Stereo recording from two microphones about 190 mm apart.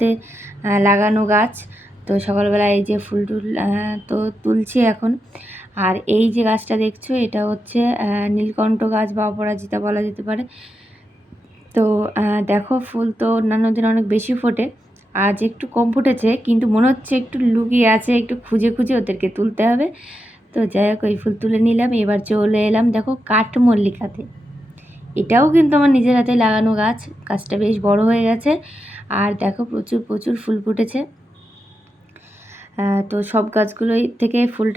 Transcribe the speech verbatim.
ছাদে লাগানো গাছ। তো সকালবেলা এই যে ফুল টুল তো তুলছি এখন। আর এই যে গাছটা দেখছো এটা হচ্ছে নীলকণ্ঠ গাছ বা অপরাজিতা বলা যেতে পারে। তো দেখো ফুল তো অন্যান্য দিন অনেক বেশি ফোটে, আজ একটু কম ফুটেছে, কিন্তু মনে হচ্ছে একটু লুকিয়ে আছে, একটু খুঁজে খুঁজে ওদেরকে তুলতে হবে। তো যাই হোক ওই ফুল তুলে নিলাম। এবার চলে এলাম দেখো কাঠমল্লিকাতে। এটাও কিন্তু আমার নিজের হাতে লাগানো গাছ, গাছটা বেশ বড় হয়ে গেছে আর দেখো প্রচুর প্রচুর ফুল ফুটেছে। তো সব গাছগুলোই থেকে ফুলটা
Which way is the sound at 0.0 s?
10° right (ahead or behind).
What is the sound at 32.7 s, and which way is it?
A woman's voice, 10° right (ahead or behind).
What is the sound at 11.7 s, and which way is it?
Speech, 10° right (ahead or behind).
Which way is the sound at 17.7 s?
10° right (ahead or behind).